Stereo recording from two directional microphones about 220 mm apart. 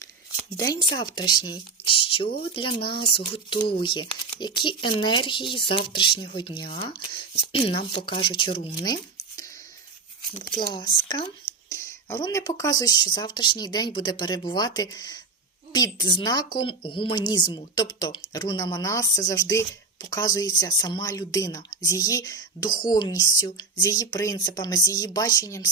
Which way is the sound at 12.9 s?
20° left (ahead or behind).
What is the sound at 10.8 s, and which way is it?
Speech, 20° left (ahead or behind).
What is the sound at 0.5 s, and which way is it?
Speech, 15° left (ahead or behind).